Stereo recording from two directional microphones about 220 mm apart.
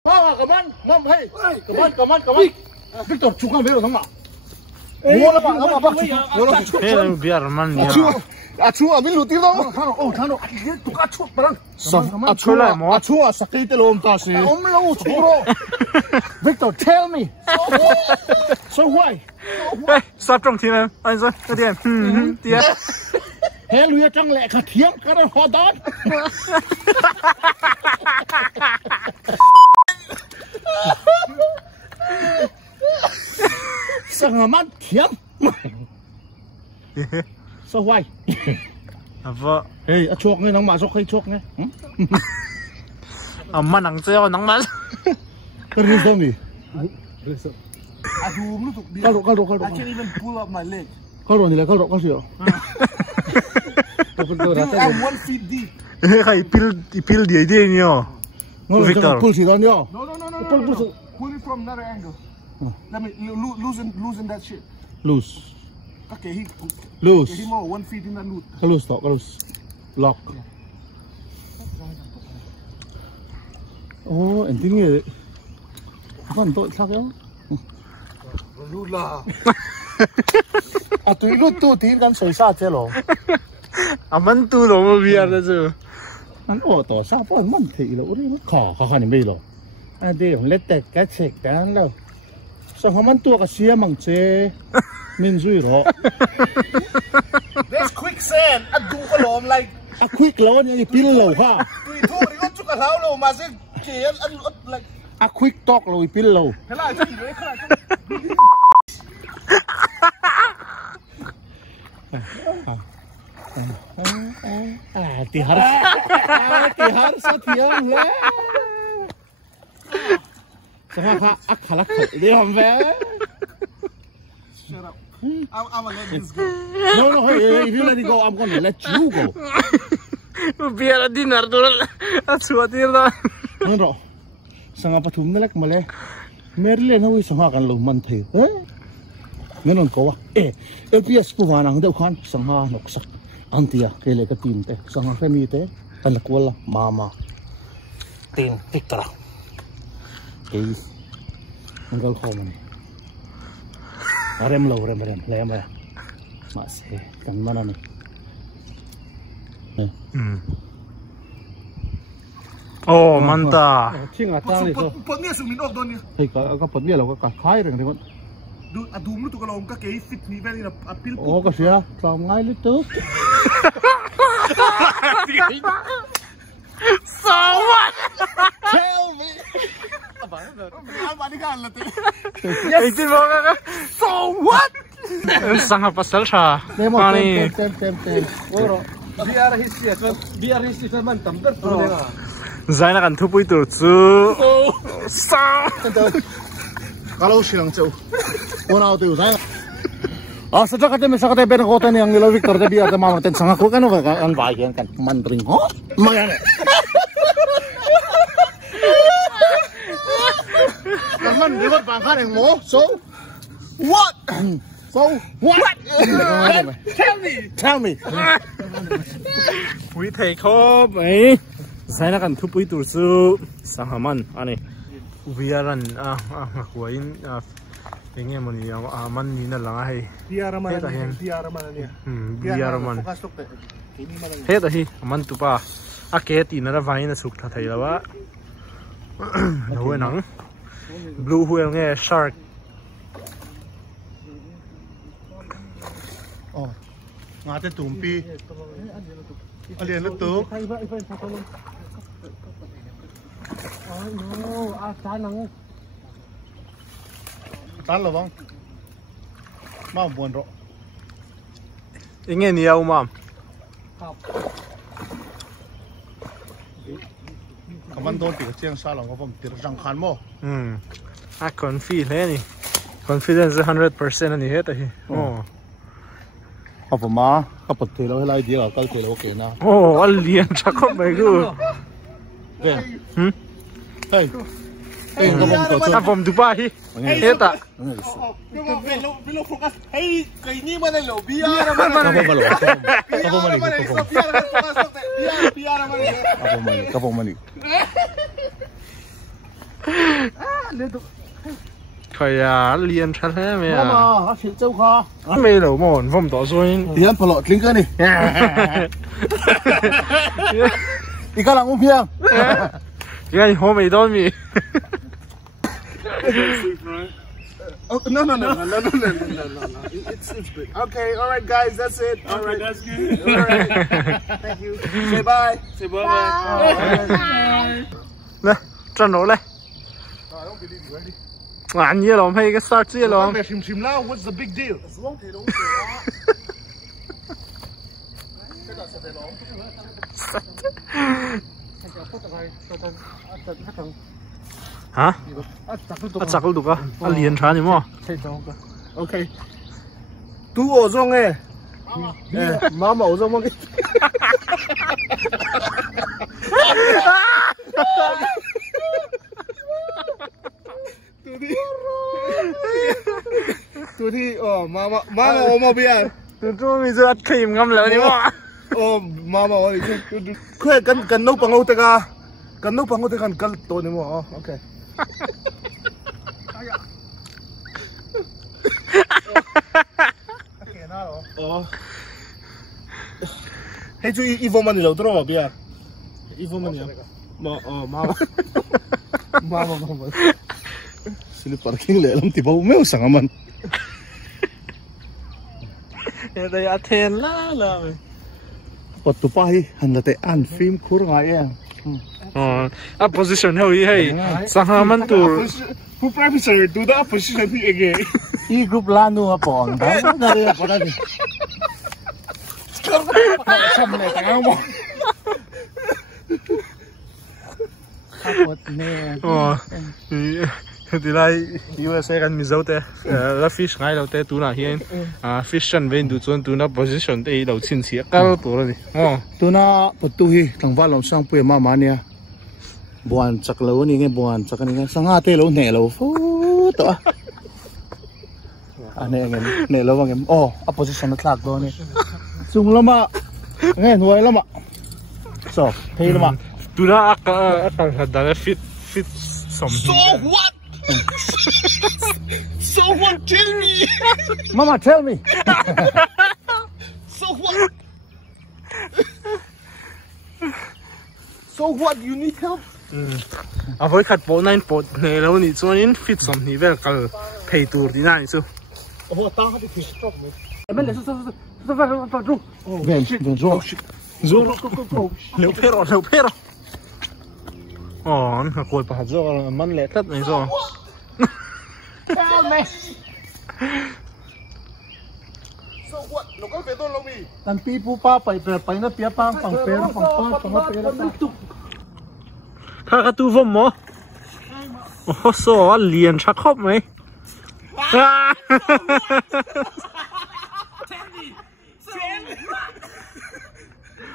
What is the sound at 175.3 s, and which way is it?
Speech, 10° right (ahead or behind).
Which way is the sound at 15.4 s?
5° left (ahead or behind).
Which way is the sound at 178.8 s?
30° right (ahead or behind).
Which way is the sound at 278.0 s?
20° right (ahead or behind).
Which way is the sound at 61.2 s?
15° left (ahead or behind).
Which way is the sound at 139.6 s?
30° right (ahead or behind).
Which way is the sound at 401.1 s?
30° left (ahead or behind).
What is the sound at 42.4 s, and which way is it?
Crow, centre (ahead or behind).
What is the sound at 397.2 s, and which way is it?
Speech, 25° left (ahead or behind).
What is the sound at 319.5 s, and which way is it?
Speech, 5° right (ahead or behind).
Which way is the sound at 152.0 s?
45° right (ahead or behind).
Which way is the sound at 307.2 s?
30° left (ahead or behind).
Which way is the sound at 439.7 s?
30° left (ahead or behind).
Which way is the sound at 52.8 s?
10° left (ahead or behind).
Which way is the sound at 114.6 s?
35° right (ahead or behind).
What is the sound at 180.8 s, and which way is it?
Speech, 15° left (ahead or behind).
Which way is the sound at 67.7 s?
15° left (ahead or behind).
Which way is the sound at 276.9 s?
Centre (ahead or behind).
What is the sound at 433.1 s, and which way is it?
Speech, 10° left (ahead or behind).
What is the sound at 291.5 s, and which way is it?
A man's voice, centre (ahead or behind).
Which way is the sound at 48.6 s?
30° left (ahead or behind).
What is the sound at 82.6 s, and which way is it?
Speech, centre (ahead or behind).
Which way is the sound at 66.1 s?
15° left (ahead or behind).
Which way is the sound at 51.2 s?
30° right (ahead or behind).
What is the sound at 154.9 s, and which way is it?
Speech, 35° right (ahead or behind).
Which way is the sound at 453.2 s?
30° right (ahead or behind).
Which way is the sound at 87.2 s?
45° right (ahead or behind).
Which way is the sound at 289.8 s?
30° left (ahead or behind).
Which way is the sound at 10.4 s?
15° left (ahead or behind).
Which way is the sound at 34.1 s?
30° right (ahead or behind).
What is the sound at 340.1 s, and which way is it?
Speech, 10° left (ahead or behind).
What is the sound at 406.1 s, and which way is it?
Speech, 45° left (ahead or behind).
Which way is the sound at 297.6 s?
45° left (ahead or behind).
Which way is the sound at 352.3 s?
15° left (ahead or behind).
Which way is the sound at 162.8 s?
10° left (ahead or behind).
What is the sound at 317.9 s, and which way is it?
Speech, 10° left (ahead or behind).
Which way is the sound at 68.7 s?
30° right (ahead or behind).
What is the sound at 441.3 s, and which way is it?
Speech, centre (ahead or behind).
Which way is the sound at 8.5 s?
45° right (ahead or behind).